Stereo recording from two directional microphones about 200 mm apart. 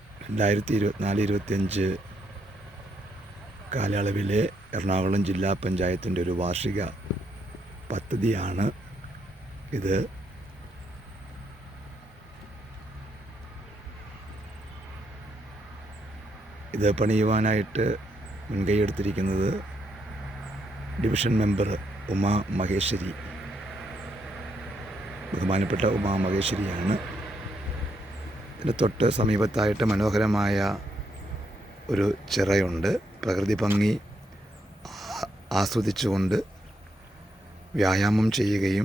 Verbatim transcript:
രണ്ടായിരത്തി ഇരുപത്തിനാല് ഇരുപത്തിയഞ്ച് കാലയളവിലെ എറണാകുളം ജില്ലാ പഞ്ചായത്തിൻ്റെ ഒരു വാർഷിക പദ്ധതിയാണ് ഇത്. ഇത് പണിയുവാനായിട്ട് മുൻകൈയെടുത്തിരിക്കുന്നത് ഡിവിഷൻ മെമ്പർ ഉമാ മഹേശ്വരി, ബഹുമാനപ്പെട്ട ഉമാ മഹേശ്വരിയാണ്. ഇതിന് തൊട്ട് സമീപത്തായിട്ട് മനോഹരമായ ഒരു ചിറയുണ്ട്. പ്രകൃതി ഭംഗി ആസ്വദിച്ചുകൊണ്ട് വ്യായാമം ചെയ്യുകയും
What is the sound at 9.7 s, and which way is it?
Speech, 35° right (ahead or behind).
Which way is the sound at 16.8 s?
30° right (ahead or behind).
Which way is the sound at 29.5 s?
Centre (ahead or behind).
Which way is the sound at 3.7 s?
30° right (ahead or behind).